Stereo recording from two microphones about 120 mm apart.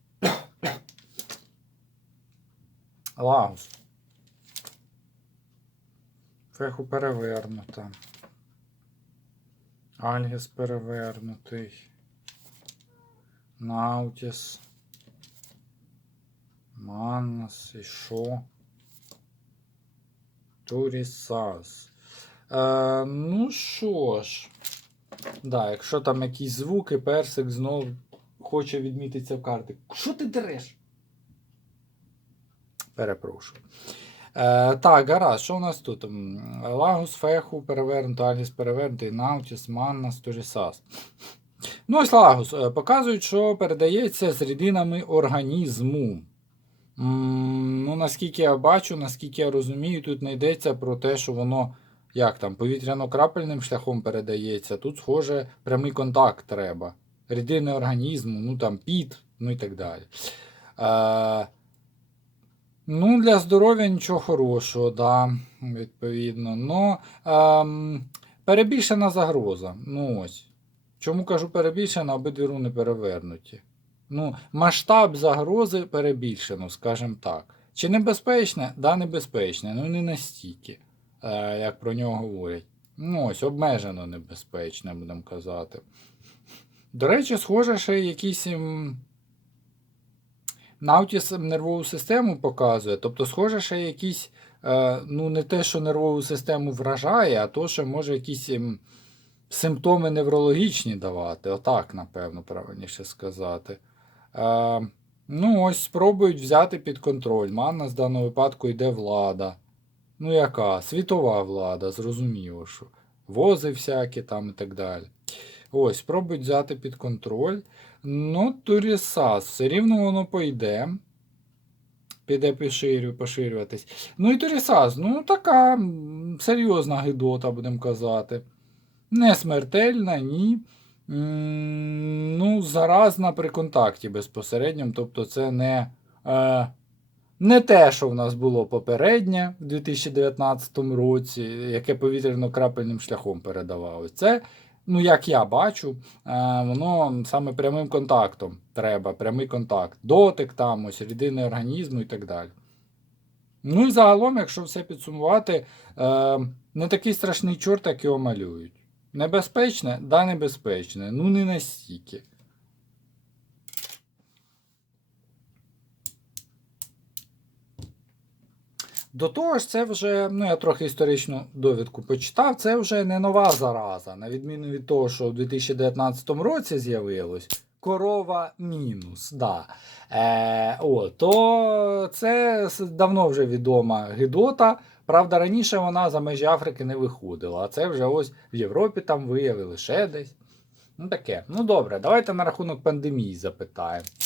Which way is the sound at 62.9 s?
45° right (ahead or behind).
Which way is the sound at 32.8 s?
25° right (ahead or behind).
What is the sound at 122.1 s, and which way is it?
Speech, 55° right (ahead or behind).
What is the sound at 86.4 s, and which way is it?
Speech, 60° right (ahead or behind).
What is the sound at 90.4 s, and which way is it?
Speech, 45° right (ahead or behind).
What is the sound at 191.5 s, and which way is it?
Speech, 20° right (ahead or behind).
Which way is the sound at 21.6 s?
25° right (ahead or behind).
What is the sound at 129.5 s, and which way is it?
Speech, 45° right (ahead or behind).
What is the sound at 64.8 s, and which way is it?
Speech, 50° right (ahead or behind).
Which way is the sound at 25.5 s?
40° right (ahead or behind).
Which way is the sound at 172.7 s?
35° right (ahead or behind).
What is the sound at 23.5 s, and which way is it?
Speech, 65° right (ahead or behind).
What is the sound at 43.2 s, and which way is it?
Speech, 50° right (ahead or behind).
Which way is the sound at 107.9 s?
55° right (ahead or behind).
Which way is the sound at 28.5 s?
70° right (ahead or behind).